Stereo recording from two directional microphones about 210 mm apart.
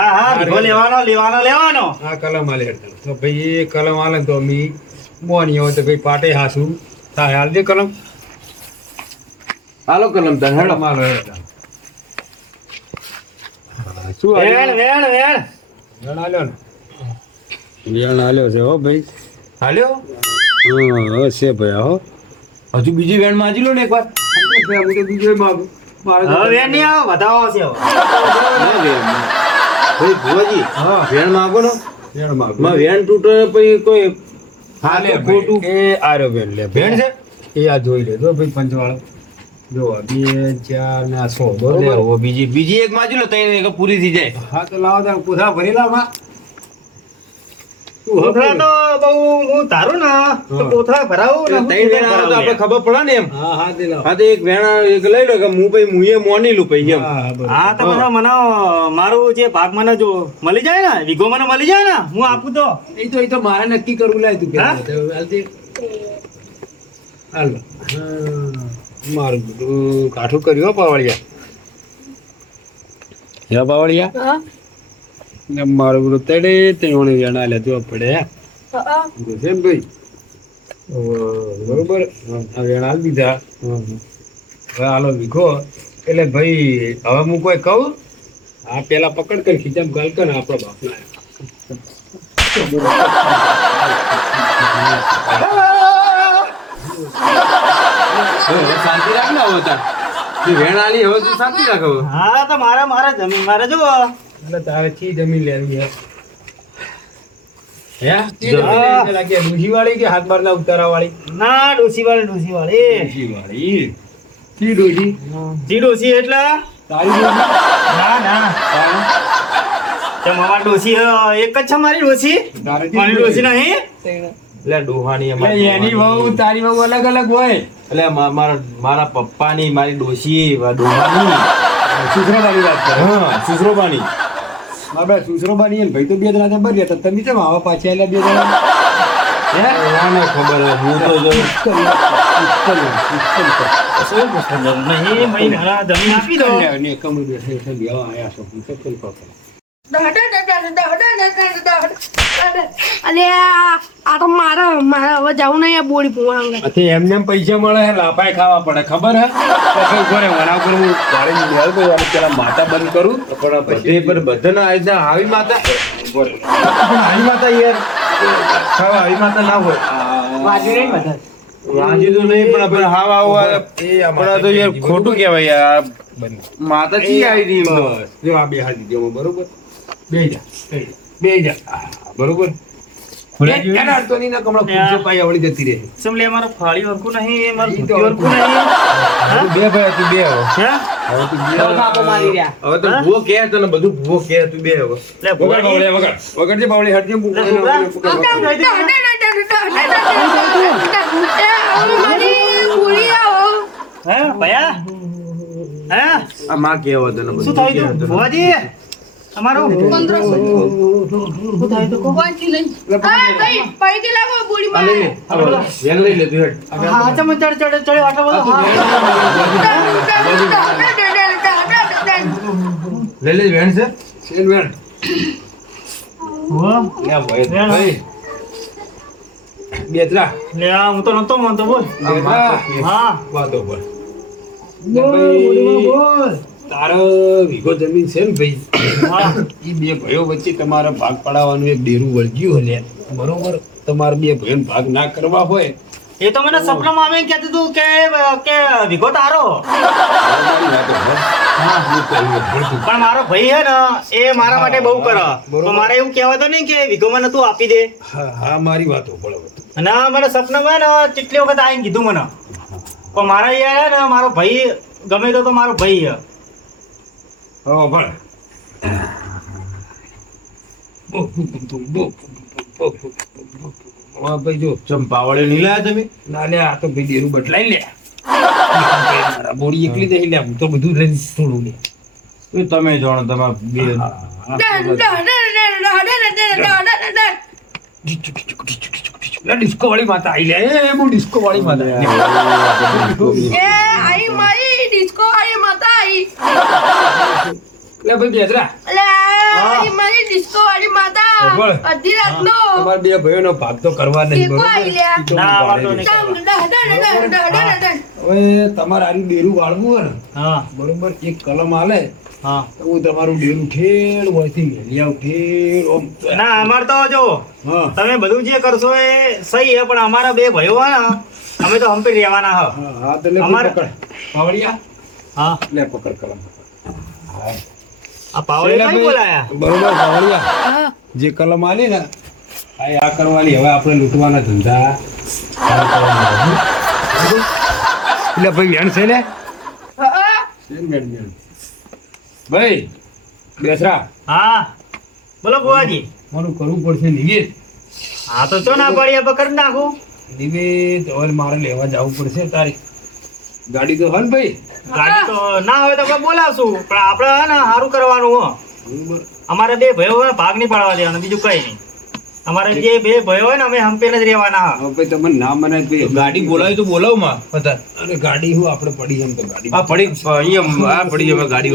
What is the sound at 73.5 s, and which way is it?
Speech, 15° left (ahead or behind).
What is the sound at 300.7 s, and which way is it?
Speech, 10° left (ahead or behind).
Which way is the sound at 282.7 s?
20° right (ahead or behind).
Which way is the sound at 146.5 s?
20° left (ahead or behind).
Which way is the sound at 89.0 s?
15° left (ahead or behind).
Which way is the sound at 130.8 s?
Centre (ahead or behind).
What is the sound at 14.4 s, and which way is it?
Speech, 25° right (ahead or behind).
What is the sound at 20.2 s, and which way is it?
Speech, centre (ahead or behind).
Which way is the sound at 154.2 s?
5° left (ahead or behind).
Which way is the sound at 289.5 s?
10° left (ahead or behind).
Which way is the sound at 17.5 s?
25° left (ahead or behind).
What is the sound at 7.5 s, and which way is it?
A man's voice, 10° left (ahead or behind).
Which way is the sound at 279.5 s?
15° left (ahead or behind).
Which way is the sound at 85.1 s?
15° left (ahead or behind).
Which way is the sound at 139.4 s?
Centre (ahead or behind).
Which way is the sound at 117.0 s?
Centre (ahead or behind).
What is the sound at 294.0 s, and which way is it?
Speech, 10° left (ahead or behind).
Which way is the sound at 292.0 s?
Centre (ahead or behind).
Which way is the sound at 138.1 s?
Centre (ahead or behind).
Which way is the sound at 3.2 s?
15° left (ahead or behind).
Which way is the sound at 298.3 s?
10° left (ahead or behind).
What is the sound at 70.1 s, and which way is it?
Speech, 15° left (ahead or behind).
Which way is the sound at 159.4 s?
Centre (ahead or behind).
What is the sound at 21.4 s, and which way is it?
A man's voice, 15° left (ahead or behind).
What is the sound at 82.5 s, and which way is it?
Speech, 50° left (ahead or behind).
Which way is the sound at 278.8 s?
Centre (ahead or behind).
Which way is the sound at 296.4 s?
Centre (ahead or behind).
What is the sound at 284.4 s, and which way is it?
Speech, 15° left (ahead or behind).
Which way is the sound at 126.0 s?
20° left (ahead or behind).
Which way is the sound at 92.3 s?
Centre (ahead or behind).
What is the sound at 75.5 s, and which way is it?
Speech, 10° left (ahead or behind).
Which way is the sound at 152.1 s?
Centre (ahead or behind).